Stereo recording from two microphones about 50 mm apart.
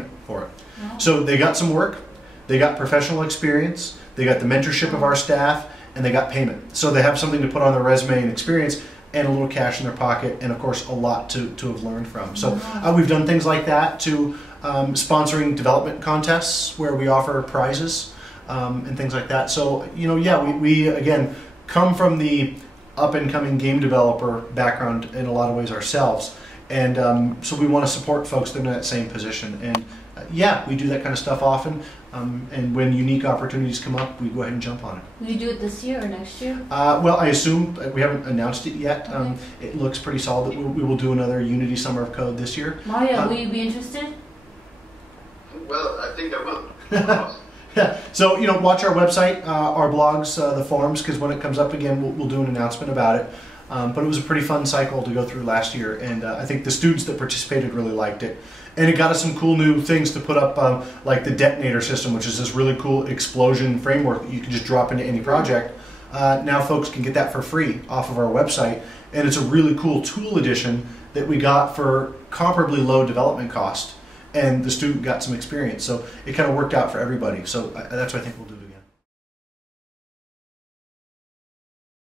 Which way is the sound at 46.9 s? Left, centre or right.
Centre.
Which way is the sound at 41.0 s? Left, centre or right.
Centre.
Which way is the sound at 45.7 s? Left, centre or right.
Left.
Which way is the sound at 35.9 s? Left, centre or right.
Centre.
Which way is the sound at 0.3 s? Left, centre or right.
Centre.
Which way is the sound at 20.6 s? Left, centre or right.
Centre.